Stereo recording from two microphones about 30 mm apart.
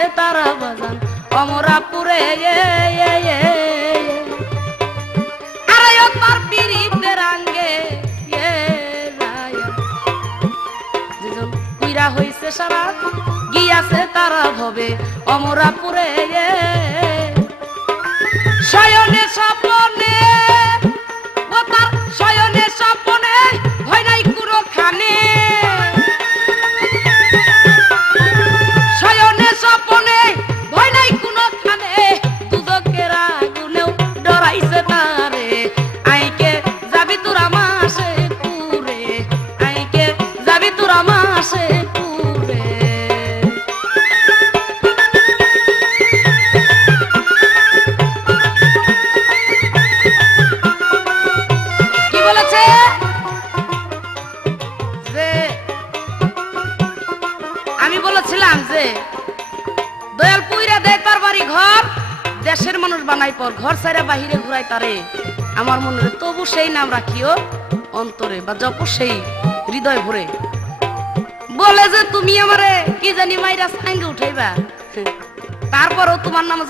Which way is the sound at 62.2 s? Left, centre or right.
Left.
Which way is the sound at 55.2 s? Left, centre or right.
Left.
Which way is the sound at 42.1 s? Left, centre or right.
Left.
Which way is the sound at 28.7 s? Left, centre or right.
Left.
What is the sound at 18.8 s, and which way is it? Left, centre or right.
Music, left.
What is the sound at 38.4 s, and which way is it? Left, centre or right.
Music, left.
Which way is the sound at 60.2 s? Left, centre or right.
Left.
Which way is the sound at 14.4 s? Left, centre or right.
Left.